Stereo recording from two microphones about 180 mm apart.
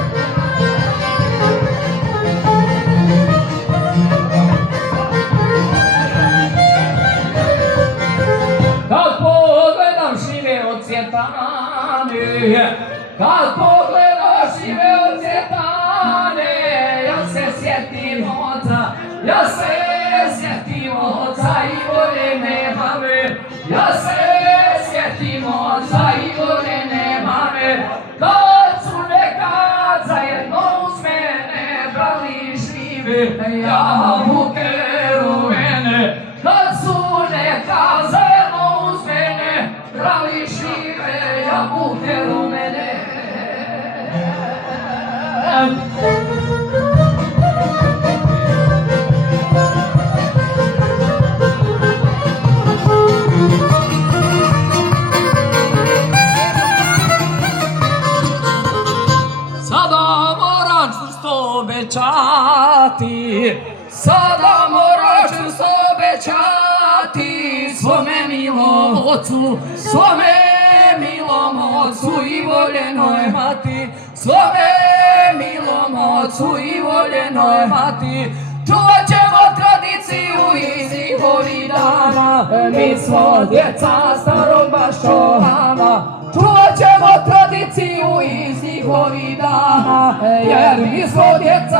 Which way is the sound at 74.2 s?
60° right (ahead or behind).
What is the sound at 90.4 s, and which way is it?
Speech, 50° right (ahead or behind).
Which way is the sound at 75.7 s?
65° right (ahead or behind).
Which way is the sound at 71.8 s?
60° right (ahead or behind).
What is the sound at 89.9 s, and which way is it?
Speech, 30° right (ahead or behind).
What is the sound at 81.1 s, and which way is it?
Chant, 60° right (ahead or behind).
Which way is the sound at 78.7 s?
60° right (ahead or behind).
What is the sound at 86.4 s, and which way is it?
Music, 55° right (ahead or behind).